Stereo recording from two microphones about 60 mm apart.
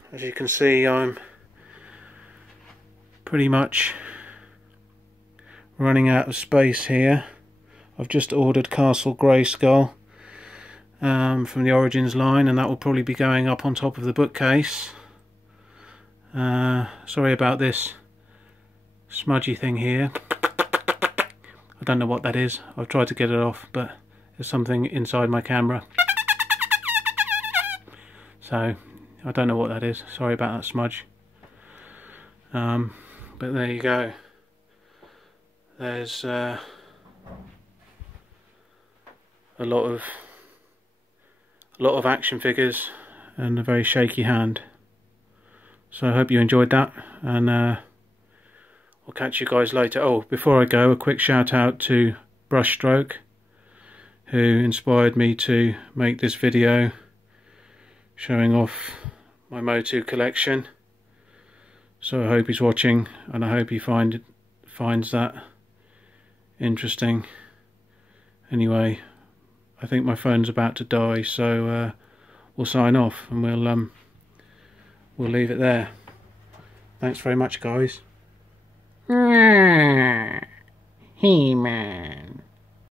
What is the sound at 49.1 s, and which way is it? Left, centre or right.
Speech, right.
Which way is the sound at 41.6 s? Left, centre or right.
Right.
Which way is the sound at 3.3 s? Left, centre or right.
Right.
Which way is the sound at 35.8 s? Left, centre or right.
Centre.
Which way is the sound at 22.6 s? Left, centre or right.
Right.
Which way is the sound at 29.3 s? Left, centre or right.
Right.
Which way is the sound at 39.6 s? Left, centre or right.
Right.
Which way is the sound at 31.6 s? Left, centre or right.
Right.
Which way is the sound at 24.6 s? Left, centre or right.
Right.